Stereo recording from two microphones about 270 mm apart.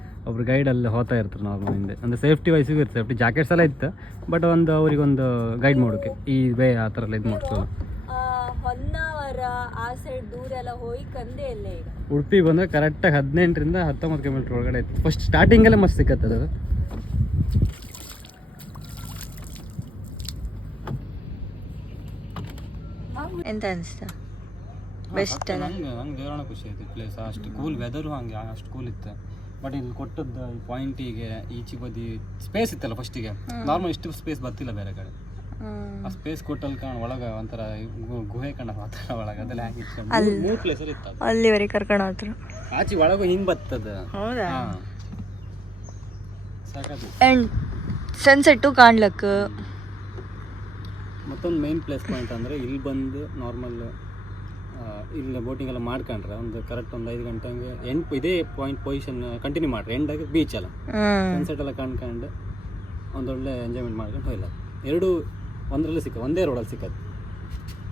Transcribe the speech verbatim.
ಒಬ್ರು ಗೈಡ್ ಅಲ್ಲಿ ಹೋಗ್ತಾ ಇರ್ತಾರೆ ನಾರ್ಮಲ್ ಹಿಂದೆ. ಅಂದರೆ ಸೇಫ್ಟಿ ವೈಸಿಗೂ ಇರುತ್ತೆ, ಸೇಫ್ಟಿ ಜಾಕೆಟ್ಸ್ ಎಲ್ಲ ಇತ್ತು, ಬಟ್ ಒಂದು ಅವರಿಗೊಂದು ಗೈಡ್ ಮಾಡೋಕ್ಕೆ ಈ ವೇ ಆ ಥರ ಎಲ್ಲ ಇದು ಮಾಡ್ತೀವಿ. ಹೊನ್ನಾವರ ಆ ಸೈಡ್ ದೂರ ಎಲ್ಲ ಹೋಗಿ ಕಂದೆ ಇಲ್ಲ. ಈಗ ಉಡುಪಿ ಬಂದರೆ ಕರೆಕ್ಟಾಗಿ ಹದಿನೆಂಟರಿಂದ ಹತ್ತೊಂಬತ್ತು ಕಿಲೋಮೀಟ್ರ್ ಒಳಗಡೆ ಐತಿ. ಫಸ್ಟ್ ಸ್ಟಾರ್ಟಿಂಗಲ್ಲೇ ಮಸ್ತ್ ಸಿಕ್ಕತ್ತೆ ಅದು. ಎಂತ ಅನಿಸ್ತಾ? ಬೆಸ್ಟ್ ಅಲ್ಲ? ನಂಗೆ ದೇವರಣ ಖುಷಿ ಆಯ್ತು ಪ್ಲೇಸ್. ಅಷ್ಟು ಕೂಲ್ ವೆದರು ಹಂಗೆ ಅಷ್ಟು ಕೂಲ್ ಇತ್ತು. ಬಟ್ ಇಲ್ಲಿ ಕೊಟ್ಟದ್ದು ಈ ಪಾಯಿಂಟಿಗೆ ಈಚೆ ಬದಿ ಸ್ಪೇಸ್ ಇತ್ತಲ್ಲ ಫಸ್ಟಿಗೆ, ನಾರ್ಮಲ್ ಇಷ್ಟು ಸ್ಪೇಸ್ ಬರ್ತಿಲ್ಲ ಬೇರೆ ಕಡೆ. ಆ ಸ್ಪೇಸ್ ಕೊಟ್ಟಲ್ಲಿ ಕಾಣ ಒಳಗೆ ಒಂಥರ ಗುಹೆ ಕಂಡ ಮಾತಾಡ ಒಳಗೆ ಅದೆಲ್ಲ ಹಾಕಿತ್ತು. ಮೂರು ಪ್ಲೇಸಲ್ಲಿ ಇತ್ತು ಅಲ್ಲಿವರೆಗೆ ಕರ್ಕೊಂಡು ಹೋದ್ರು. ಆಚೆ ಒಳಗೂ ಹಿಂಗೆ ಬರ್ತದ. ಹೌದಾ? ಸಾಕಾಗಿ ಆ್ಯಂಡ್ ಸನ್ಸೆಟ್ಟು ಕಾಣ್ಲಕ್ಕ. ಮತ್ತೊಂದು ಮೇನ್ ಪ್ಲೇಸ್ ಪಾಯಿಂಟ್ ಅಂದರೆ ಇಲ್ಲಿ ಬಂದು ನಾರ್ಮಲ್ ಇಲ್ಲಿ ಬೋಟಿಂಗ್ ಎಲ್ಲ ಮಾಡ್ಕೊಂಡ್ರೆ ಒಂದು ಕರೆಕ್ಟ್ ಒಂದು ಐದು ಗಂಟೆ ಹಂಗೆ ಎಂಟು ಇದೇ ಪಾಯಿಂಟ್ ಪೊಸಿಷನ್ ಕಂಟಿನ್ಯೂ ಮಾಡ್ರಿ. ಎಂಡಾಗಿ ಬೀಚ್ ಎಲ್ಲ ಸನ್ಸೆಟ್ ಎಲ್ಲ ಕಾಣ್ಕೊಂಡು ಒಂದೊಳ್ಳೆ ಎಂಜಾಯ್ಮೆಂಟ್ ಮಾಡ್ಕೊಂಡು ಹೋಗಿಲ್ಲ. ಎರಡು ಒಂದರಲ್ಲಿ ಸಿಕ್ಕ ಒಂದೇ ರೋಡಲ್ಲಿ ಸಿಕ್ಕದು.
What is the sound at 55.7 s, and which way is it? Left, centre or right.
Speech, centre.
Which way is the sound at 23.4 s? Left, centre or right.
Centre.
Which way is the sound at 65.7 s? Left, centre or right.
Centre.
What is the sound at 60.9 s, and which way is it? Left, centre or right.
Speech, centre.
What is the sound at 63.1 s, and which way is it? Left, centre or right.
Speech, centre.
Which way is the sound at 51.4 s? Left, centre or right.
Centre.